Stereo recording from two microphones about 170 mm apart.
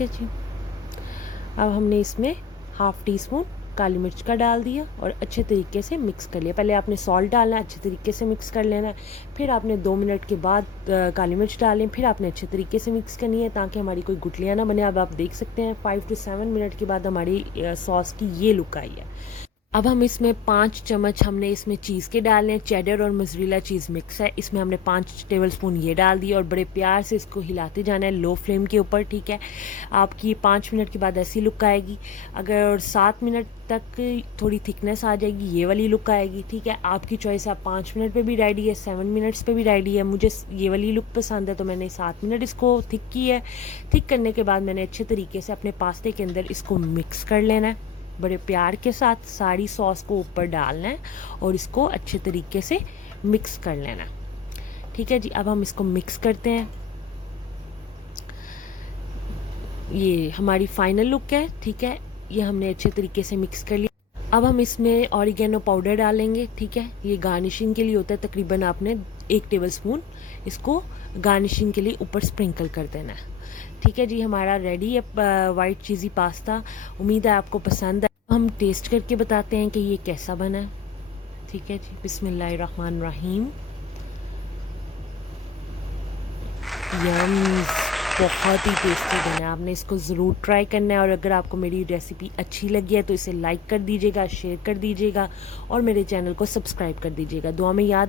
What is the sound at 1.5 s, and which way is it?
Speech, 50° left (ahead or behind).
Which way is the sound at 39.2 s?
50° left (ahead or behind).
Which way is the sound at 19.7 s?
55° left (ahead or behind).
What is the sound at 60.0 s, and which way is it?
A woman's voice, 50° left (ahead or behind).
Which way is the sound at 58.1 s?
50° left (ahead or behind).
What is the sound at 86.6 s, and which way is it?
Speech, centre (ahead or behind).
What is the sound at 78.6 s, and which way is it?
Speech, 50° left (ahead or behind).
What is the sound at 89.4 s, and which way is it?
Speech, 45° left (ahead or behind).